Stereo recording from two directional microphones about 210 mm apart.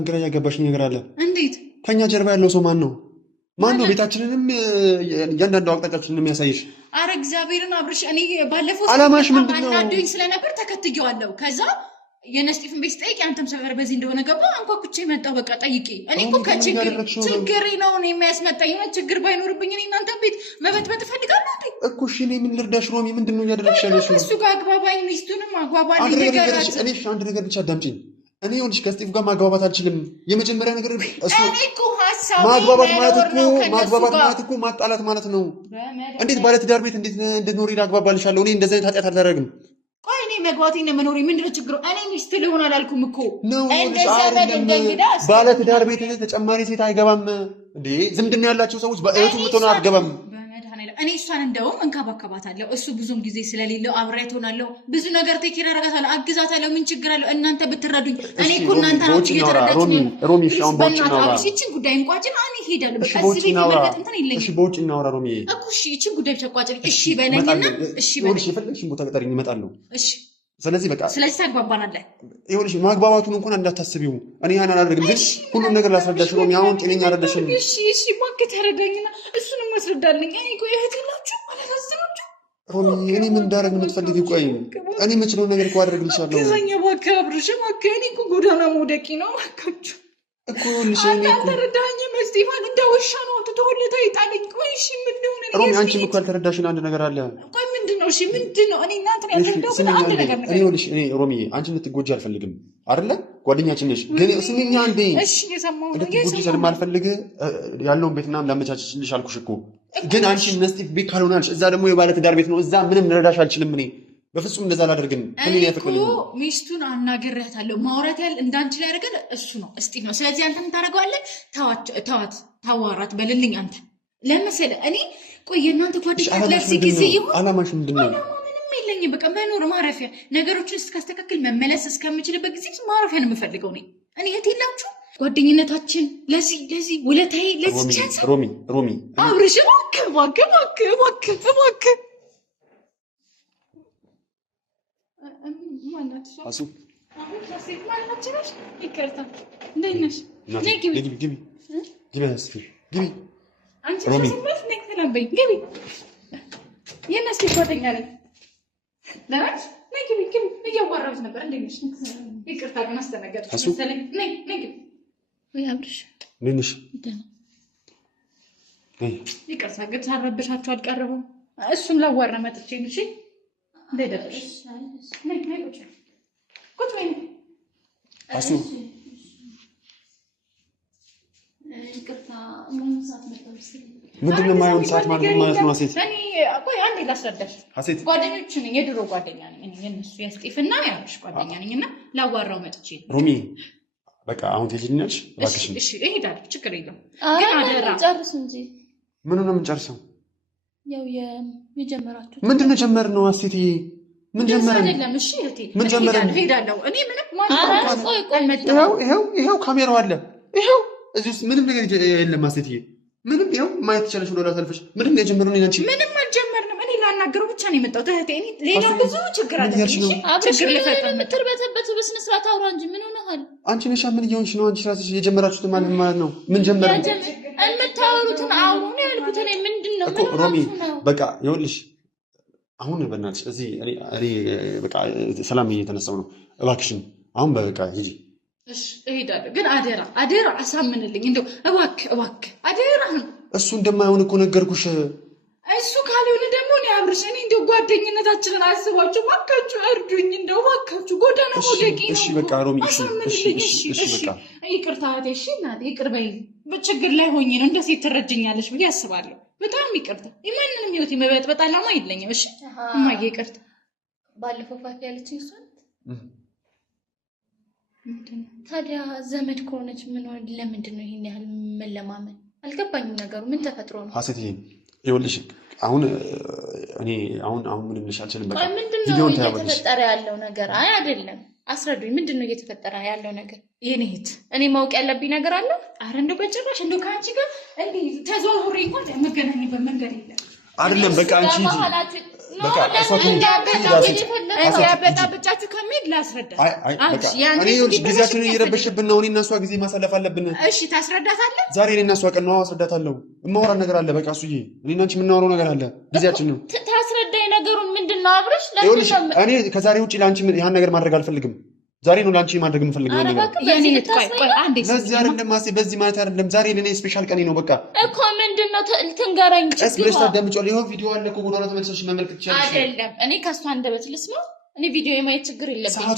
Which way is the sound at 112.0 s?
40° left (ahead or behind).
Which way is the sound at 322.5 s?
45° right (ahead or behind).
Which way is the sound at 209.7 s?
Centre (ahead or behind).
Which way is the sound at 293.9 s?
35° left (ahead or behind).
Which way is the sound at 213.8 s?
Centre (ahead or behind).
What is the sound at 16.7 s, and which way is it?
A man's voice, 15° left (ahead or behind).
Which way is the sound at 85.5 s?
40° left (ahead or behind).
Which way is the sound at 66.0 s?
55° left (ahead or behind).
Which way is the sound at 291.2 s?
35° left (ahead or behind).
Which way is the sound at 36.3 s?
55° left (ahead or behind).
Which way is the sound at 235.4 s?
30° left (ahead or behind).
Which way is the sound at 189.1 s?
15° left (ahead or behind).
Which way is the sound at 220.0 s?
20° left (ahead or behind).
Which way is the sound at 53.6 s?
50° left (ahead or behind).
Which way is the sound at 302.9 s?
25° left (ahead or behind).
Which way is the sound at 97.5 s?
45° left (ahead or behind).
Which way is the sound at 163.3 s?
45° left (ahead or behind).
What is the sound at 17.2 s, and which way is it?
A woman's voice, 55° left (ahead or behind).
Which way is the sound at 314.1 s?
35° left (ahead or behind).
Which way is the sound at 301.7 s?
40° left (ahead or behind).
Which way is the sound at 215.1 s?
60° left (ahead or behind).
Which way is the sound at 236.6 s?
35° left (ahead or behind).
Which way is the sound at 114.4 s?
25° left (ahead or behind).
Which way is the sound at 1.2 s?
50° left (ahead or behind).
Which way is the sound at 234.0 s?
50° left (ahead or behind).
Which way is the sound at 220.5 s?
40° left (ahead or behind).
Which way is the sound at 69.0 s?
30° left (ahead or behind).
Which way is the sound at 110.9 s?
20° right (ahead or behind).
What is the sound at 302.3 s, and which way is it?
A woman's voice, 30° left (ahead or behind).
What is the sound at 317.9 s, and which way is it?
A woman's voice, 25° left (ahead or behind).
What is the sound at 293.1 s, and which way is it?
A woman's voice, 25° left (ahead or behind).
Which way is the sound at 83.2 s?
20° left (ahead or behind).